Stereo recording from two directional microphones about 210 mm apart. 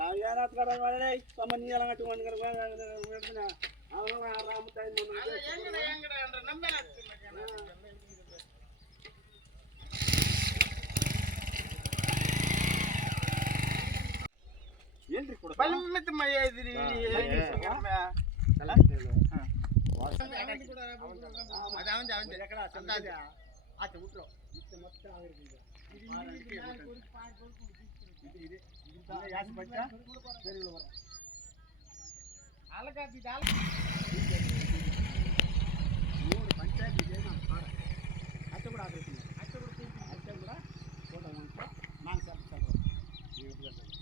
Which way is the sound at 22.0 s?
50° right (ahead or behind).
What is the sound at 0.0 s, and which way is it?
Speech, 40° right (ahead or behind).